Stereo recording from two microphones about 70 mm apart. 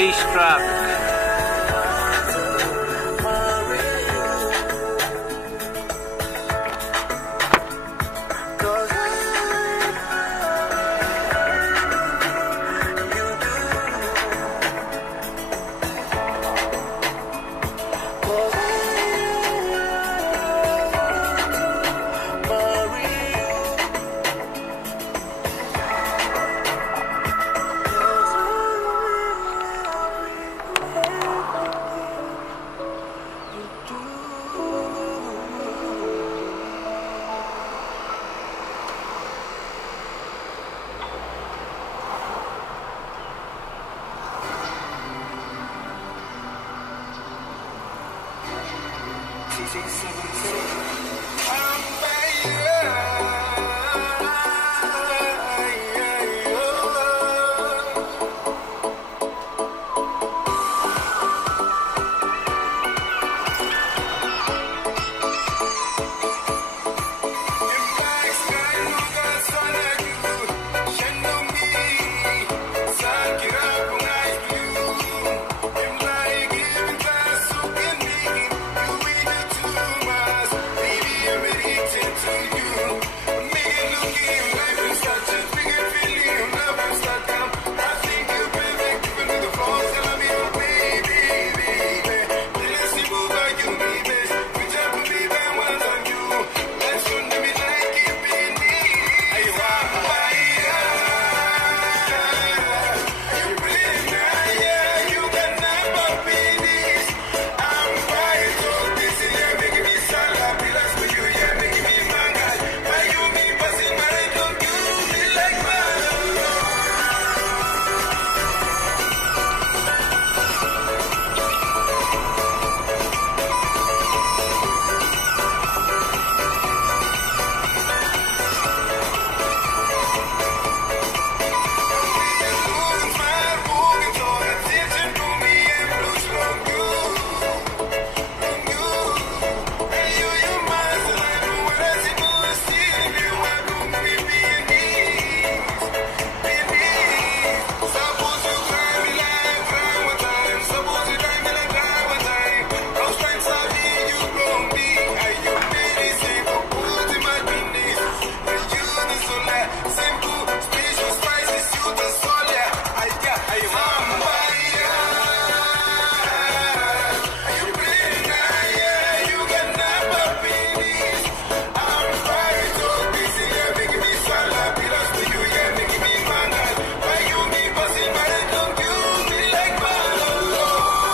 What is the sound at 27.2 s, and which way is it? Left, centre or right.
Music, centre.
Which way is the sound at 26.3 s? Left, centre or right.
Centre.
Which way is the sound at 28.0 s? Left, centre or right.
Centre.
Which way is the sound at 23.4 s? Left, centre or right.
Left.